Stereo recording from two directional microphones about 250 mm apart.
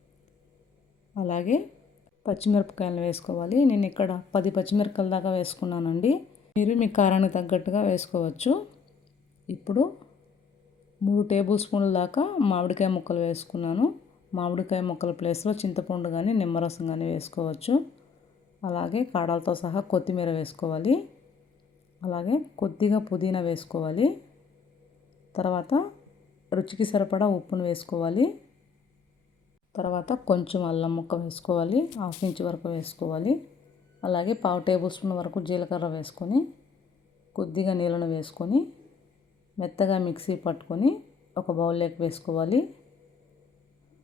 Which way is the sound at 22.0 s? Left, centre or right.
Left.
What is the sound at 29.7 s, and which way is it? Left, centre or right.
Speech, left.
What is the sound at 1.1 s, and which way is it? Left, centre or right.
Speech, left.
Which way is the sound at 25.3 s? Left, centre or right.
Left.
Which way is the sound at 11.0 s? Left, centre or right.
Left.